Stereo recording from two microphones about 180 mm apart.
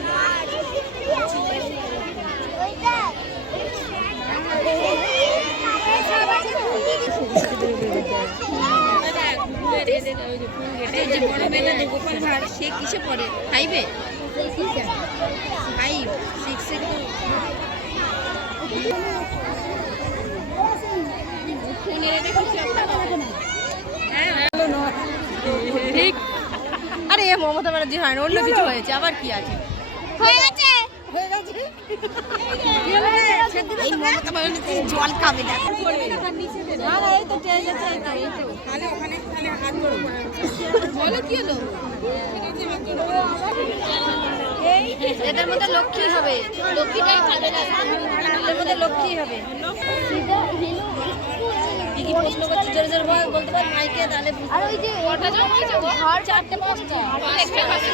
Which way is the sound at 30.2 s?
30° left (ahead or behind).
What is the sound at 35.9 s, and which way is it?
A woman's voice, 30° right (ahead or behind).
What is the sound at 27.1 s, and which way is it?
A woman's voice, 15° right (ahead or behind).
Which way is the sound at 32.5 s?
75° right (ahead or behind).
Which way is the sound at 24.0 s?
55° right (ahead or behind).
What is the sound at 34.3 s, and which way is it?
A woman's voice, 5° right (ahead or behind).